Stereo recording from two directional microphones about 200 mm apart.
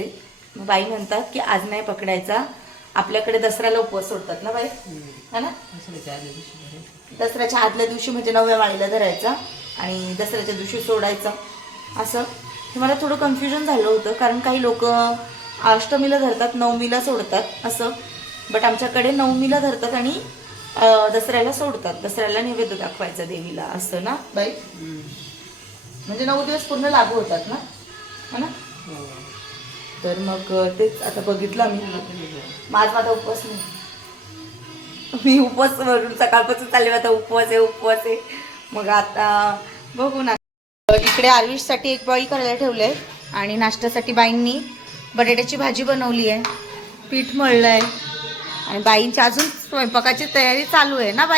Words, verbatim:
बाई म्हणतात की आज नाही पकडायचा, आपल्याकडे दसऱ्याला उपवास सोडतात ना बाई, है ना? दसऱ्याच्या आदल्या दिवशी म्हणजे नवव्या माळीला धरायचा आणि दसऱ्याच्या दिवशी सोडायचा असं. हे मला थोडं कन्फ्युजन झालं होतं, कारण काही लोक अष्टमीला धरतात, नवमीला सोडतात असं, बट आमच्याकडे नवमीला धरतात आणि दसऱ्याला सोडतात. दसऱ्याला नैवेद्य दाखवायचा देवीला असं ना बाई, म्हणजे नऊ दिवस पूर्ण लागू होतात ना, है ना? तर मग तेच आता बघितलं मी. माझा माझा उपवास नाही, मी उपवास वरून सकाळपासून चालले, आता उपवास आहे उपवास आहे. मग आता बघू ना. इकडे आयुषसाठी एक बॉईल करायला ठेवलं आहे आणि नाश्त्यासाठी बाईंनी बटाट्याची भाजी बनवली आहे, पीठ मळलं आहे आणि बाईंची अजून स्वयंपाकाची तयारी चालू आहे ना बाई.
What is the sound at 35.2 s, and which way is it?
A man's voice, 15° right (ahead or behind).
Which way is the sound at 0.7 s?
10° right (ahead or behind).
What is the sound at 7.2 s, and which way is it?
A woman's voice, 20° right (ahead or behind).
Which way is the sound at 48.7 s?
5° left (ahead or behind).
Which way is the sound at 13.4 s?
10° right (ahead or behind).